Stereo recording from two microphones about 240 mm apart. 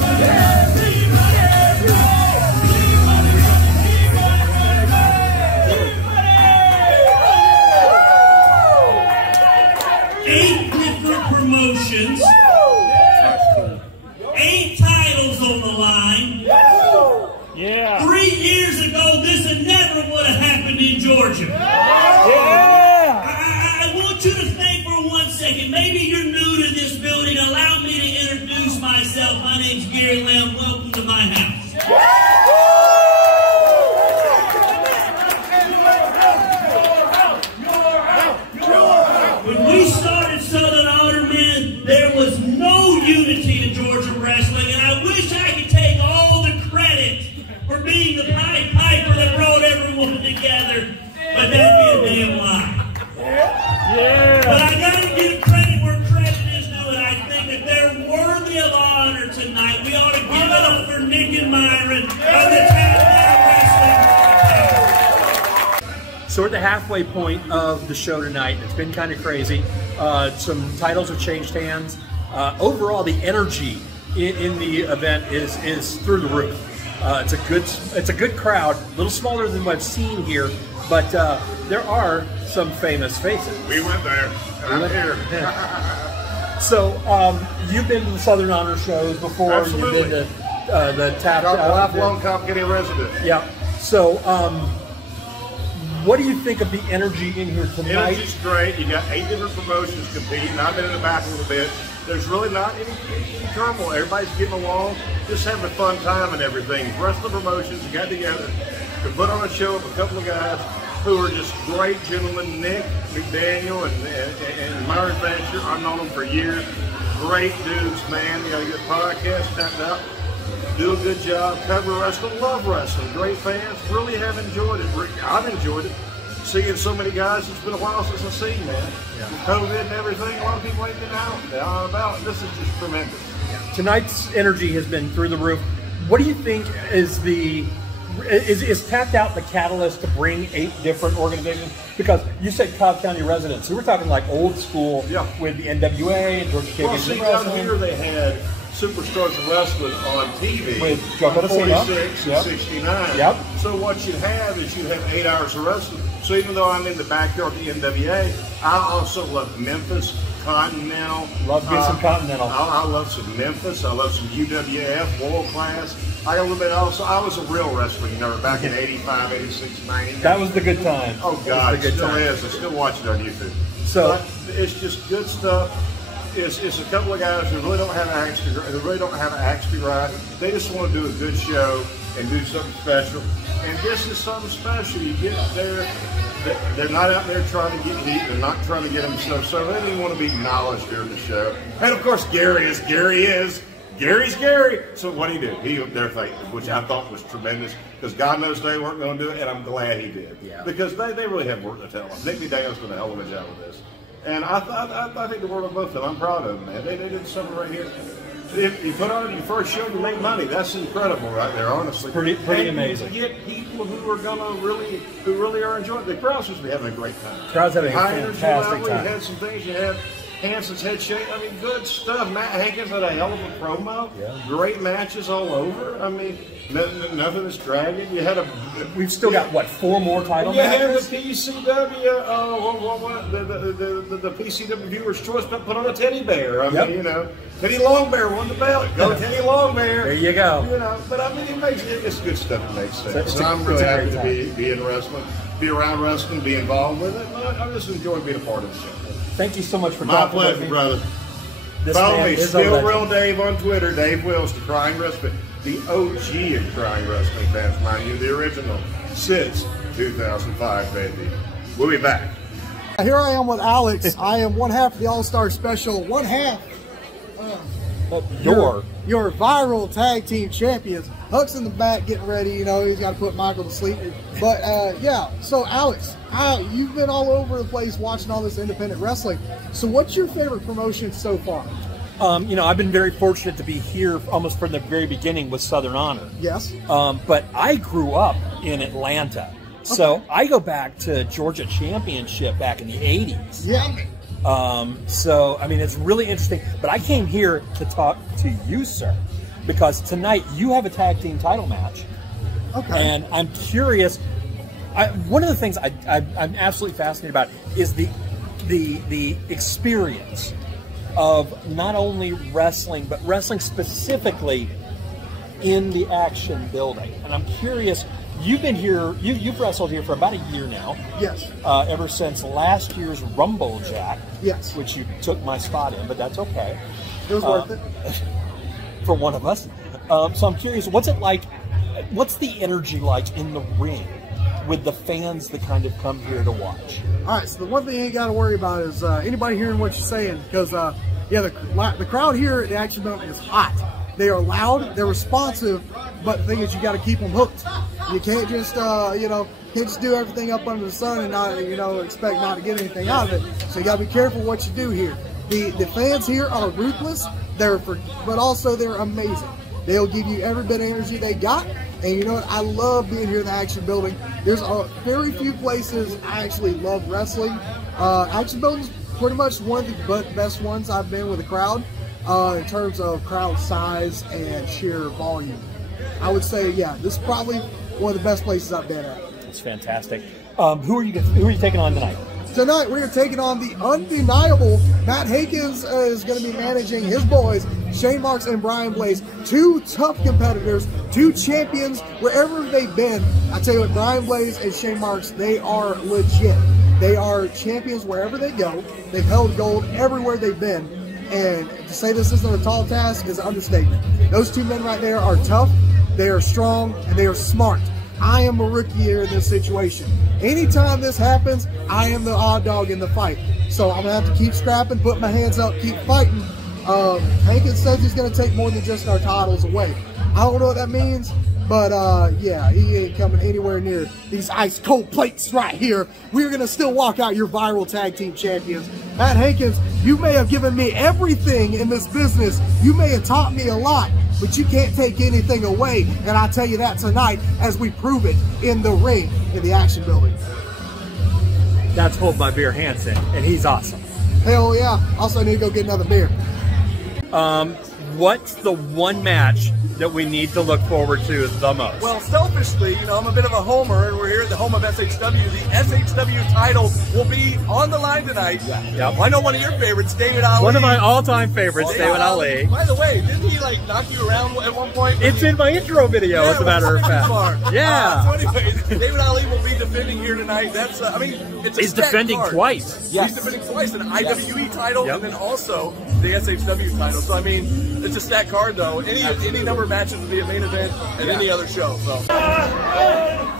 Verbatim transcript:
Eight different promotions, eight titles on the line. Yeah. Three years ago, this never would have happened in Georgia. Yeah. I, I want you to think for one second. Maybe you're new to this building. Allow me to introduce myself. My name's Gary Lamb. Welcome to my house. When we started Southern Honor Men, there was no unity in Georgia wrestling, and I wish I could take all the credit for being the Pied Piper that brought everyone together, but that'd be a damn lie. Yeah. But I gotta give credit where credit is due, and I think that they're worthy of honor tonight. We ought to give it up for Nick and Myron of the Tap Wrestling. So we're at the halfway point of the show tonight. It's been kind of crazy. Uh, some titles have changed hands. Uh, overall, the energy in, in the event is is through the roof. Uh, it's a good it's a good crowd. A little smaller than what I've seen here, but uh, there are some famous faces. We went there. We went here. Yeah. So um, you've been to the Southern Honor shows before. Absolutely. You've been to uh, the Tap Tap. Lifelong Cobb County resident. Yeah. So. Um, What do you think of the energy in here tonight? Energy's great. You got eight different promotions competing. I've been in the back a little bit. There's really not any, any turmoil. Everybody's getting along, just having a fun time and everything. Wrestling promotions got together to put on a show of a couple of guys who are just great gentlemen. Nick McDaniel and, and, and Myron Fancher. I've known them for years. Great dudes, man. You got a good podcast, tapped out. Do a good job, cover wrestling, love wrestling, great fans, really have enjoyed it. I've enjoyed it. Seeing so many guys, it's been a while since I've seen, man. Yeah. With COVID and everything, a lot of people ain't been out, out about it. This is just tremendous. Yeah. Tonight's energy has been through the roof. What do you think is the, is, is Tapped Out the catalyst to bring eight different organizations? Because you said Cobb County residents, so we're talking like old school, yeah, with the N W A and Georgia K. Well, see, down here they had Superstars of Wrestling on T V with forty-six and sixty-nine. Yep. So what you have is you have eight hours of wrestling. So even though I'm in the backyard of the N W A, I also love Memphis, Continental. Love me uh, some Continental. I, I love some Memphis. I love some U W F, World Class. I got a little bit also. I was a real wrestling nerd back in eighty-five, eighty-six, ninety. That was the good time. Oh God, it still time. is. I still watch it on YouTube. So but it's just good stuff. It's, it's a couple of guys who really don't have an axe to who really don't have an axe to grind. They just want to do a good show and do something special. And this is something special. You get there, they're not out there trying to get heat. They're not trying to get themselves. So they didn't want to be acknowledged during the show. And of course, Gary is Gary is Gary's Gary. So what do he do? He their thing, which I thought was tremendous. Because God knows they weren't going to do it, and I'm glad he did. Yeah. Because they, they really have work to tell them. Nick McDaniel's done a hell of a job with this. And I, I, I think the world of both of them. I'm proud of them, man. They, they did something right here. If you put on your first show, you make money. That's incredible right there, honestly. It's pretty, pretty and amazing. You get people who are gonna really, who really are enjoying it. The crowd's supposed to be having a great time. The crowd's having a fantastic time. You had some things. You had Hanson's head shake. I mean, good stuff. Matt Hankins had a hell of a promo. Yeah. Great matches all over. I mean, nothing, nothing is dragging. You had a. We've still got what, four more title yeah, matches? You had the P C W. Uh, what, what, what, the, the, the, the, the P C W Viewers Choice put on a teddy bear. I yep. mean, you know, Teddy Longbear won the belt. Go Teddy Longbear. There you go. You know, but I mean, it makes it, it's good stuff. It makes sense. It's so a, I'm really happy to be, be in wrestling, be around wrestling, be involved with it. I, I just enjoy being a part of the show. Thank you so much for My talking pleasure, with me. brother. This Follow me, Still Real Dave on Twitter, Dave Wills, the Crying Wrestling, the O G of Crying Wrestling fans, mind you, the original, since two thousand five, baby. We'll be back. Here I am with Alex. I am one half of the All-Star Special, one half uh, your, your viral tag team champions. Huck's in the back getting ready, you know, he's got to put Michael to sleep. But uh, yeah, so Alex, I, you've been all over the place watching all this independent wrestling. So what's your favorite promotion so far? Um, you know, I've been very fortunate to be here almost from the very beginning with Southern Honor. Yes. Um, but I grew up in Atlanta. So okay. I go back to Georgia Championship back in the eighties. Yeah. Um, so, I mean, it's really interesting. But I came here to talk to you, sir, because tonight you have a tag team title match. Okay. And I'm curious. I, one of the things I, I, I'm absolutely fascinated about is the the the experience of not only wrestling, but wrestling specifically in the Action Building. And I'm curious. You've been here, you, you've wrestled here for about a year now. Yes. Uh, ever since last year's Rumble Jack. Yes. Which you took my spot in, but that's okay. It was uh, worth it. For one of us. Um, so I'm curious, what's it like, what's the energy like in the ring with the fans that kind of come here to watch? All right, so the one thing you ain't got to worry about is uh, anybody hearing what you're saying, because, uh, yeah, the, the crowd here at the Action Building is hot. They are loud, they're responsive, but the thing is you got to keep them hooked. You can't just, uh, you know, can't just do everything up under the sun and not, you know, expect not to get anything out of it. So you got to be careful what you do here. The the fans here are ruthless, they're for, but also they're amazing. They'll give you every bit of energy they got. And you know what? I love being here in the Action Building. There's a very few places I actually love wrestling. Uh, Action Building's pretty much one of the best ones I've been with a crowd. Uh, in terms of crowd size and sheer volume. I would say, yeah, this is probably one of the best places I've been at. It's fantastic. Um, who are you Who are you taking on tonight? Tonight, we're taking on the undeniable Matt Hankins uh, is going to be managing his boys, Shane Marks and Brian Blaze. Two tough competitors, two champions, wherever they've been. I tell you what, Brian Blaze and Shane Marks, they are legit. They are champions wherever they go. They've held gold everywhere they've been. And to say this isn't a tall task is an understatement. Those two men right there are tough, they are strong, and they are smart. I am a rookie here in this situation. Anytime this happens, I am the odd dog in the fight. So I'm going to have to keep scrapping, put my hands up, keep fighting. Um, Hankins says he's going to take more than just our titles away. I don't know what that means, but uh, yeah, he ain't coming anywhere near these ice cold plates right here. We're going to still walk out your viral tag team champions. Matt Hankins, you may have given me everything in this business. You may have taught me a lot, but you can't take anything away. And I'll tell you that tonight as we prove it in the ring in the Action Building. That's Hold My Beer Hansen, and he's awesome. Hell yeah. Also, I need to go get another beer. Um, what's the one match that we need to look forward to the most? Well, selfishly, you know, I'm a bit of a homer, and we're here at the home of S H W. The S H W title will be on the line tonight. Yeah. Yep. I know one of your favorites, David Ali. One of my all-time favorites, oh, David Ali. Ali. By the way, didn't he, like, knock you around at one point? It's in my intro video, yeah, as a matter of fact. Yeah. Uh, so anyways, David Ali will be defending here tonight. That's, uh, I mean, it's a He's defending card. twice. Yes. He's defending twice, an I W E yes. title, yep. and then also the S H W title. So, I mean, it's a stacked card, though. Any, any number of matches will be a main event at yeah. any other show. So.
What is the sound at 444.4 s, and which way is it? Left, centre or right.
Speech, centre.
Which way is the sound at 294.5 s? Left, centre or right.
Centre.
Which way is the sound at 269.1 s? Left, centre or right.
Centre.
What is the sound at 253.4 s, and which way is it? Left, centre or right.
Speech, centre.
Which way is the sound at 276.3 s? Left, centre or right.
Centre.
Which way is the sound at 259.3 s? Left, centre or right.
Centre.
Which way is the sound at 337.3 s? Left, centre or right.
Centre.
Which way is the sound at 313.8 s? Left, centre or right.
Centre.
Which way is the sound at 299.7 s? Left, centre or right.
Centre.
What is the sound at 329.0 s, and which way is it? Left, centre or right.
Speech, centre.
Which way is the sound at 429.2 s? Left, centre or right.
Centre.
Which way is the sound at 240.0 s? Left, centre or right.
Centre.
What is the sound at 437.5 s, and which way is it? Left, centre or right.
Speech, centre.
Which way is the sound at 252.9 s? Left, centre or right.
Centre.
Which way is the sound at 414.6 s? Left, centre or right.
Centre.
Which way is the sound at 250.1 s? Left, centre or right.
Left.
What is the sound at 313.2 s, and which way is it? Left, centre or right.
Speech, centre.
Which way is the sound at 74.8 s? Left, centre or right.
Centre.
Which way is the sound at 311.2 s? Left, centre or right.
Centre.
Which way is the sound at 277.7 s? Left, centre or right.
Centre.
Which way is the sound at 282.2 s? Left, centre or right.
Centre.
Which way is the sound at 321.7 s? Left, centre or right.
Centre.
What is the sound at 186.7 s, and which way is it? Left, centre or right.
A man's voice, centre.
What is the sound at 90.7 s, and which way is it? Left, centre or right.
Speech, centre.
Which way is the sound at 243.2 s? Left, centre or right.
Centre.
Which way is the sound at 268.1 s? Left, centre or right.
Right.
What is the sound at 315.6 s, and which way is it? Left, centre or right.
Speech, centre.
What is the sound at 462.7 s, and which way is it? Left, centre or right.
Speech, centre.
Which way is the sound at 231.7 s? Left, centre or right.
Centre.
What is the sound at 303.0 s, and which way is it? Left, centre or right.
Speech, centre.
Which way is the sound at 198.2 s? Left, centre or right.
Centre.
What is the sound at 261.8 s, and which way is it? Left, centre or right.
A man's voice, centre.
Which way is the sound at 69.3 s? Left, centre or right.
Centre.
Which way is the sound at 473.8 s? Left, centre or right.
Centre.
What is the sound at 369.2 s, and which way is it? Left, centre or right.
Speech, centre.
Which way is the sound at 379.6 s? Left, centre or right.
Centre.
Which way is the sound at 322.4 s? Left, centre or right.
Centre.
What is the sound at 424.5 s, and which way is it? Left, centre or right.
Speech, centre.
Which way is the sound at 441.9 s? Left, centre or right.
Centre.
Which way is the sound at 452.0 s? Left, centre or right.
Centre.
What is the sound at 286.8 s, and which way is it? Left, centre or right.
Speech, centre.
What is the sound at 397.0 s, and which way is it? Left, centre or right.
Speech, centre.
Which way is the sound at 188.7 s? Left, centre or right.
Centre.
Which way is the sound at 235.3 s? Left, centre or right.
Centre.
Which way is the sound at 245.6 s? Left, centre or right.
Centre.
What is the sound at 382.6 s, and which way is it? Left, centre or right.
Speech, centre.